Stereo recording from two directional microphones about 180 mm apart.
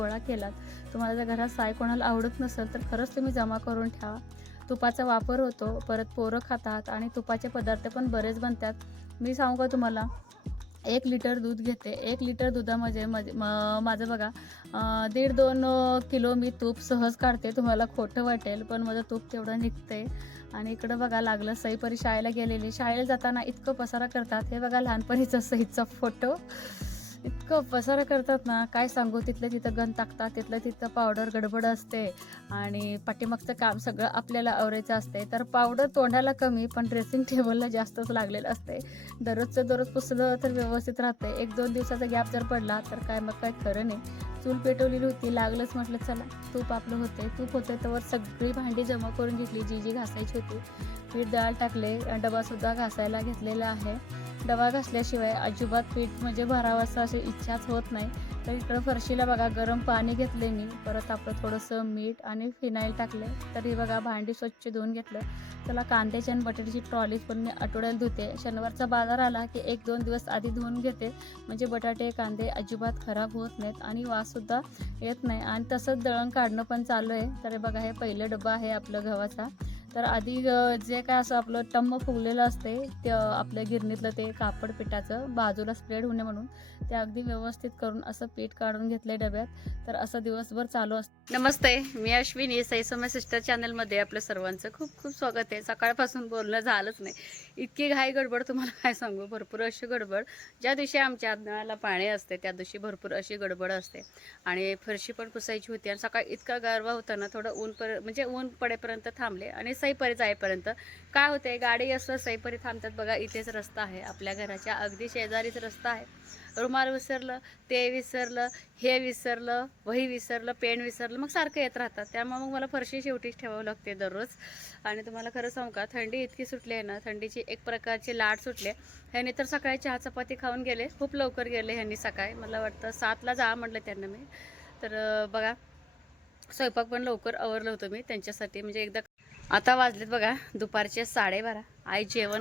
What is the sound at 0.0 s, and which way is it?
Speech, 15° left (ahead or behind).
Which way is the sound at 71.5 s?
20° left (ahead or behind).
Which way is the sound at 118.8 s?
5° right (ahead or behind).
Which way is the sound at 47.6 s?
20° left (ahead or behind).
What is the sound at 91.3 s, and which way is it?
A woman's voice, 5° right (ahead or behind).